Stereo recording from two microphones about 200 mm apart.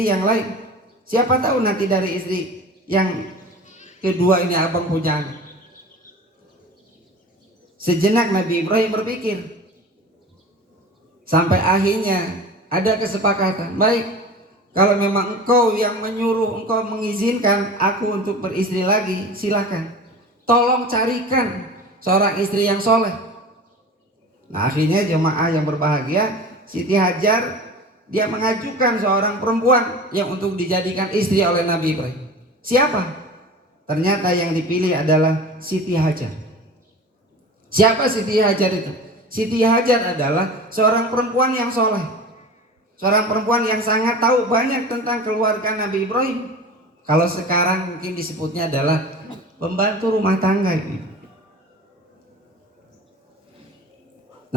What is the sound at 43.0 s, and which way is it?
A man's voice, 45° right (ahead or behind).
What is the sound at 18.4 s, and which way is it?
A man's voice, 45° right (ahead or behind).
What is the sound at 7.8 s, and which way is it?
A man's voice, 45° right (ahead or behind).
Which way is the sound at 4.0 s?
45° right (ahead or behind).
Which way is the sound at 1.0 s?
45° right (ahead or behind).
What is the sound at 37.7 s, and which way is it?
A man's voice, 45° right (ahead or behind).